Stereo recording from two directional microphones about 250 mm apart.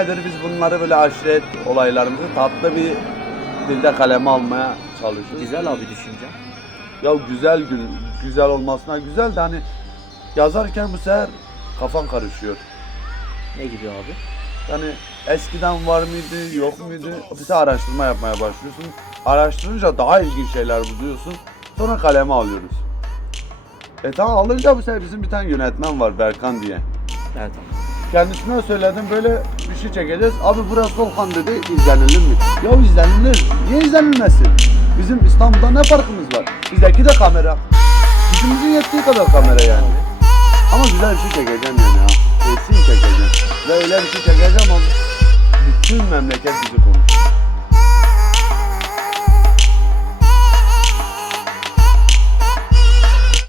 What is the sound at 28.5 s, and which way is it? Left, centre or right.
Speech, left.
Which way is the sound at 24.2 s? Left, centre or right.
Left.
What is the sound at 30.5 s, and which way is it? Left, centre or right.
Speech, centre.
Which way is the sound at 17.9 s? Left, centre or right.
Left.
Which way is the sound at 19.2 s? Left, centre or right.
Left.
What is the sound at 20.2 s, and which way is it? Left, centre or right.
Speech, centre.